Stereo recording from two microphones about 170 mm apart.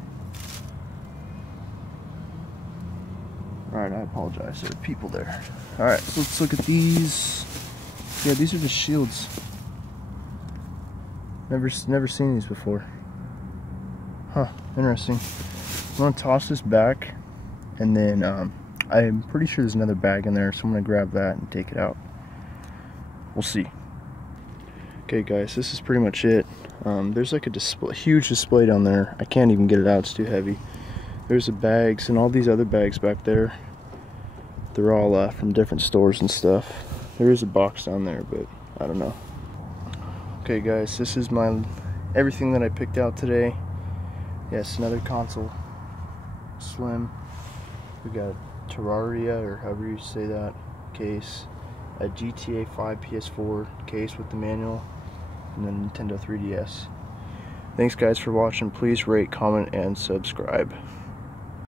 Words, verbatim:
Alright, I apologize. There are people there. Alright, let's look at these. Yeah, these are the shields. Never, never seen these before. Huh, interesting. I'm gonna toss this back, and then um, I'm pretty sure there's another bag in there, so I'm gonna grab that and take it out. We'll see. Okay, guys, this is pretty much it. Um, there's like a display, huge display down there. I can't even get it out; it's too heavy. There's the bags and all these other bags back there. They're all uh, from different stores and stuff. There is a box down there, but I don't know. Okay guys, this is my everything that I picked out today. Yes, another console. Slim. We got Terraria, or however you say that, case. A G T A five P S four case with the manual. And then Nintendo three D S. Thanks guys for watching. Please rate, comment, and subscribe.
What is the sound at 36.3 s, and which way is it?
Speech, 5° left (ahead or behind).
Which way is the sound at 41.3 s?
5° right (ahead or behind).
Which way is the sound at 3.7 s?
10° right (ahead or behind).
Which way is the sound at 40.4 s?
5° right (ahead or behind).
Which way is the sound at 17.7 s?
25° left (ahead or behind).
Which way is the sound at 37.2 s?
15° right (ahead or behind).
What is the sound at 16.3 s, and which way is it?
Speech, 10° left (ahead or behind).